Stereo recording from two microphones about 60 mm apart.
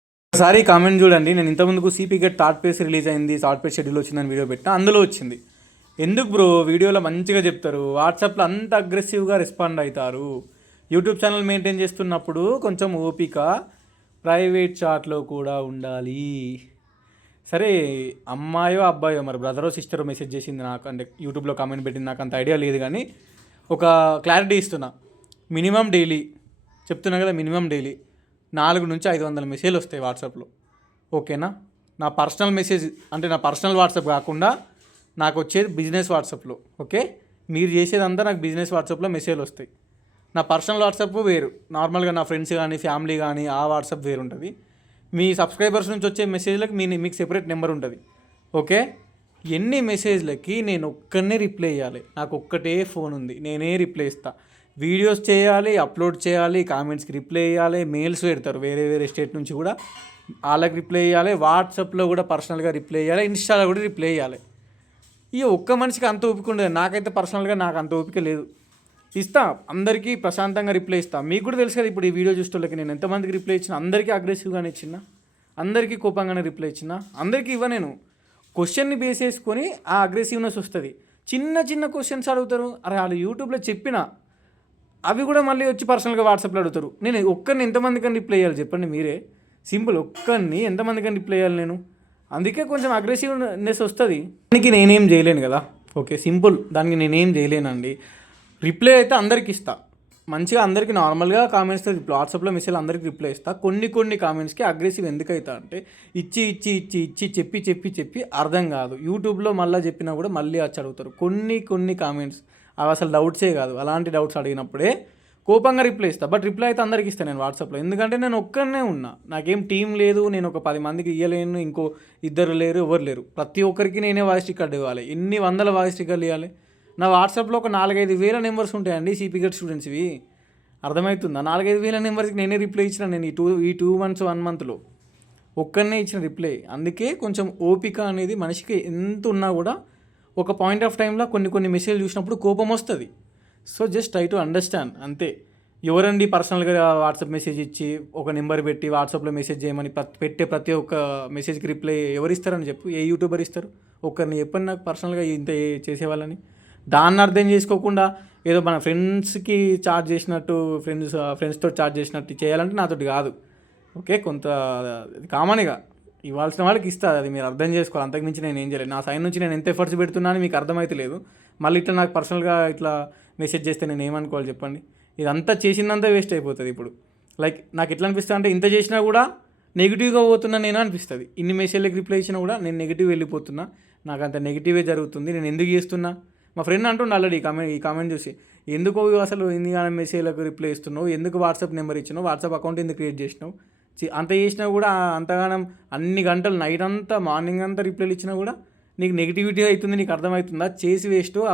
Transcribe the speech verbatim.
ఒకసారి కామెంట్ చూడండి. నేను ఇంతకుముందుకు CP get third page release అయింది, థర్డ్ పేజ్ షెడ్యూల్ వచ్చిందని వీడియో పెట్టా, అందులో వచ్చింది. ఎందుకు బ్రో వీడియోలో మంచిగా చెప్తారు, వాట్సాప్లో అంత అగ్రెసివ్గా రెస్పాండ్ అవుతారు. యూట్యూబ్ ఛానల్ మెయింటైన్ చేస్తున్నప్పుడు కొంచెం ఓపిక ప్రైవేట్ చాట్లో కూడా ఉండాలి. సరే అమ్మాయో అబ్బాయో మరి బ్రదరో సిస్టరో మెసేజ్ చేసింది నాకు, అంటే యూట్యూబ్లో కామెంట్ పెట్టింది, నాకు అంత ఐడియా లేదు. కానీ ఒక క్లారిటీ ఇస్తున్నా, మినిమం డైలీ చెప్తున్నా కదా, మినిమం డైలీ నాలుగు నుంచి ఐదు వందల మెసేజ్లు వస్తాయి వాట్సాప్లో. ఓకేనా, నా పర్సనల్ మెసేజ్ అంటే నా పర్సనల్ వాట్సాప్ కాకుండా నాకు వచ్చేది బిజినెస్ వాట్సాప్లో. ఓకే, మీరు చేసేదంతా నాకు బిజినెస్ వాట్సాప్లో మెసేజ్లు వస్తాయి. నా పర్సనల్ వాట్సాప్ వేరు, నార్మల్గా నా ఫ్రెండ్స్ కానీ ఫ్యామిలీ కానీ ఆ వాట్సాప్ వేరు ఉంటుంది. మీ సబ్స్క్రైబర్స్ నుంచి వచ్చే మెసేజ్లకు మీ మీకు సెపరేట్ నెంబర్ ఉంటుంది. ఓకే, ఎన్ని మెసేజ్లకి నేను ఒక్కనే రిప్లై ఇవ్వాలి, నాకు ఒక్కటే ఫోన్ ఉంది, నేనే రిప్లై ఇస్తాను. వీడియోస్ చేయాలి, అప్లోడ్ చేయాలి, కామెంట్స్కి రిప్లై ఇవ్వాలి, మెయిల్స్ పెడతారు వేరే వేరే స్టేట్ నుంచి కూడా, వాళ్ళకి రిప్లై ఇవ్వాలి, వాట్సాప్లో కూడా పర్సనల్గా రిప్లై ఇవ్వాలి, ఇన్స్టాలో కూడా రిప్లై ఇవ్వాలి. ఈ ఒక్క మనిషికి అంత ఓపిక ఉండదు, నాకైతే పర్సనల్గా నాకు అంత ఓపిక లేదు. ఇస్తా అందరికీ ప్రశాంతంగా రిప్లై ఇస్తాను. మీకు కూడా తెలుసు కదా, ఇప్పుడు ఈ వీడియో చూసేటోళ్ళకి నేను ఎంతమందికి రిప్లై ఇచ్చిన, అందరికీ అగ్రెసివ్గానే ఇచ్చిన, అందరికీ కోపంగానే రిప్లై ఇచ్చిన, అందరికీ ఇవ్వ. నేను క్వశ్చన్ని బేస్ చేసుకొని ఆ అగ్రెసివ్నెస్ వస్తుంది. చిన్న చిన్న క్వశ్చన్స్ అడుగుతారు, అరే వాళ్ళు యూట్యూబ్లో చెప్పిన అవి కూడా మళ్ళీ వచ్చి పర్సనల్గా వాట్సాప్లో అడుగుతారు. నేను ఒక్కరిని ఎంతమందికని రిప్లై ఇవ్వాలి చెప్పండి మీరే, సింపుల్. ఒక్కరిని ఎంతమందికని రిప్లై ఇవ్వాలి నేను? అందుకే కొంచెం అగ్రెసివ్నెస్ వస్తుంది. దానికి నేనేం చేయలేను కదా. ఓకే, సింపుల్, దానికి నేనేం చేయలేనండి. రిప్లై అయితే అందరికి ఇస్తా, మంచిగా అందరికీ నార్మల్గా కామెంట్స్ వాట్సాప్లో మెసేజ్ అందరికీ రిప్లై ఇస్తా. కొన్ని కొన్ని కామెంట్స్కి అగ్రెసివ్ ఎందుకు అవుతా అంటే ఇచ్చి ఇచ్చి ఇచ్చి ఇచ్చి చెప్పి చెప్పి చెప్పి అర్థం కాదు. యూట్యూబ్లో మళ్ళీ చెప్పినా కూడా మళ్ళీ వచ్చి అడుగుతారు. కొన్ని కొన్ని కామెంట్స్ అవి అసలు డౌట్సే కాదు, అలాంటి డౌట్స్ అడిగినప్పుడే కోపంగా రిప్లై ఇస్తా. బట్ రిప్లై అయితే అందరికి ఇస్తాను నేను వాట్సాప్లో, ఎందుకంటే నేను ఒక్కనే ఉన్నా, నాకేం టీం లేదు, నేను ఒక పది మందికి ఇవ్వలేను, ఇంకో ఇద్దరు లేరు, ఎవరు లేరు. ప్రతి ఒక్కరికి నేనే వాయిస్ రికార్డ్ ఇవ్వాలి. ఎన్ని వందల వాయిస్ రికార్డులు ఇవ్వాలి? నా వాట్సాప్లో ఒక నాలుగైదు వేల నెంబర్స్ ఉంటాయండి సిపి గెట్ స్టూడెంట్స్వి, అర్థమవుతుందా? నాలుగైదు వేల నెంబర్స్కి నేనే రిప్లై ఇచ్చిన. నేను ఈ టూ ఈ టూ మంత్స్ వన్ మంత్లో ఒక్కనే ఇచ్చిన రిప్లై. అందుకే కొంచెం ఓపిక అనేది మనిషికి ఎంత ఉన్నా కూడా ఒక పాయింట్ ఆఫ్ టైంలో కొన్ని కొన్ని మెసేజ్లు చూసినప్పుడు కోపం వస్తుంది. So just try to understand అంతే. ఎవరండి పర్సనల్గా వాట్సాప్ మెసేజ్ ఇచ్చి ఒక నెంబర్ పెట్టి వాట్సాప్లో మెసేజ్ చేయమని పెట్టే ప్రతి ఒక్క మెసేజ్కి రిప్లై ఎవరు ఇస్తారని చెప్పు? ఏ యూట్యూబర్ ఇస్తారు? ఒక్కరిని చెప్పండి నాకు పర్సనల్గా ఇంత చేసేవాళ్ళని. దాన్ని అర్థం చేసుకోకుండా ఏదో మన ఫ్రెండ్స్కి చార్జ్ చేసినట్టు, ఫ్రెండ్స్ ఫ్రెండ్స్తో చార్జ్ చేసినట్టు చేయాలంటే నాతోటి కాదు. ఓకే, కొంత కామన్గా ఇవ్వాల్సిన వాళ్ళకి ఇస్తుంది, అది మీరు అర్థం చేసుకోవాలి. అంతకుమించి నేను ఏం చేయలేదు. నా సైడ్ నుంచి నేను ఎంత ఎఫర్ట్స్ పెడుతున్నాను మీకు అర్థమైతే లేదు. మళ్ళీ ఇట్లా నాకు పర్సనల్గా ఇట్లా మెసేజ్ చేస్తే నేను ఏమనుకోవాలి చెప్పండి? ఇదంతా చేసిందంతా వేస్ట్ అయిపోతుంది. ఇప్పుడు లైక్ నాకు ఎట్లా అనిపిస్తుంది అంటే ఇంత చేసినా కూడా నెగిటివ్గా పోతున్నా నేను అనిపిస్తుంది. ఇన్ని మెసేజ్లకు రిప్లై ఇచ్చినా కూడా నేను నెగిటివ్ వెళ్ళిపోతున్నా, నాకు అంత నెగిటివే జరుగుతుంది, నేను ఎందుకు చేస్తున్నా? మా ఫ్రెండ్ అంటుండే ఆల్రెడీ ఈ కామెంట్ ఈ కామెంట్ చూసి, ఎందుకో అసలు ఇన్ని మెసేజ్లకు రిప్లై ఇస్తున్నావు, ఎందుకు వాట్సాప్ నెంబర్ ఇచ్చినావు, వాట్సాప్ అకౌంట్ ఎందుకు క్రియేట్ చేసినావు, అంత చేసినా కూడా అంతగానం అన్ని గంటలు నైట్ అంతా మార్నింగ్ అంతా రిప్లైలు ఇచ్చినా కూడా నీకు నెగిటివిటీ అవుతుంది, నీకు అర్థమవుతుందా? చేసి వేస్ట్.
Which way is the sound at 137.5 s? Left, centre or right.
Centre.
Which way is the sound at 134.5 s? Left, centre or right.
Centre.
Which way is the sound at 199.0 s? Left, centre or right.
Right.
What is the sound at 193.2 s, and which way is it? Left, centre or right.
A man's voice, right.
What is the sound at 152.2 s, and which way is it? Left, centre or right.
A man's voice, centre.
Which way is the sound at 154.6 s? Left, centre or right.
Centre.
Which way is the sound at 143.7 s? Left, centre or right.
Centre.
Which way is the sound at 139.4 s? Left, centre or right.
Right.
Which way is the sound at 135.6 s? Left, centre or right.
Right.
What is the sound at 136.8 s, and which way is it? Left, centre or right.
Speech, centre.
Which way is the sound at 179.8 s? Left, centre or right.
Right.